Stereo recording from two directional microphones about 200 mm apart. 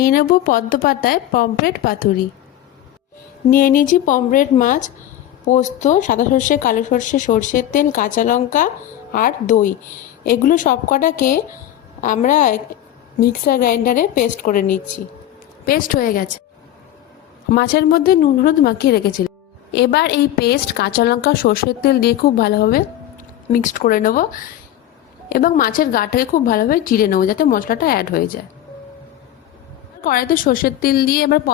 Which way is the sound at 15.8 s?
45° left (ahead or behind).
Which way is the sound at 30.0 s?
45° left (ahead or behind).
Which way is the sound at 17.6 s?
55° left (ahead or behind).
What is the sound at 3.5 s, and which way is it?
A woman's voice, 45° left (ahead or behind).